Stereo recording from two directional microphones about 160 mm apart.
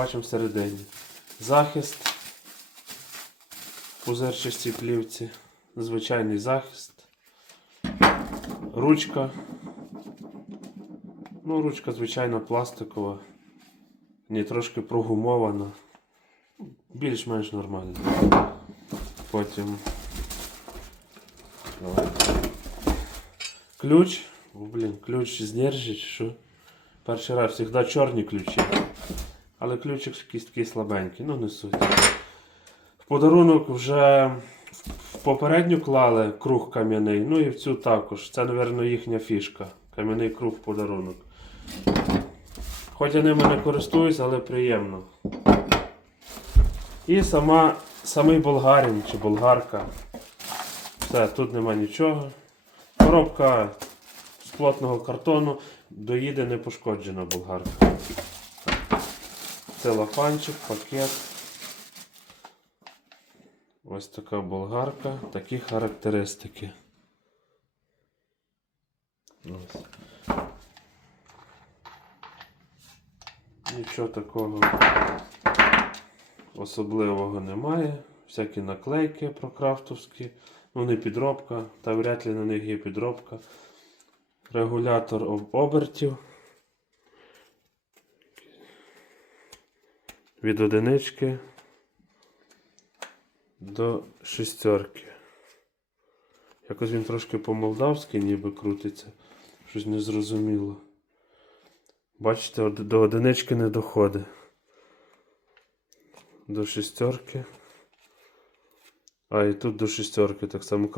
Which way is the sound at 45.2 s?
50° right (ahead or behind).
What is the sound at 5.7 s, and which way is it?
Speech, 25° left (ahead or behind).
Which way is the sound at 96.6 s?
20° left (ahead or behind).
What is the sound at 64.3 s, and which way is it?
Speech, 35° left (ahead or behind).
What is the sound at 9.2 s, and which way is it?
Speech, 30° left (ahead or behind).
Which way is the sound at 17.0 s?
30° left (ahead or behind).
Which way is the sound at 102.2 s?
15° left (ahead or behind).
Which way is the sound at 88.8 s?
5° left (ahead or behind).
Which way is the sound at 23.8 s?
30° left (ahead or behind).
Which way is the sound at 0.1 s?
30° left (ahead or behind).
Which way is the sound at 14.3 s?
30° left (ahead or behind).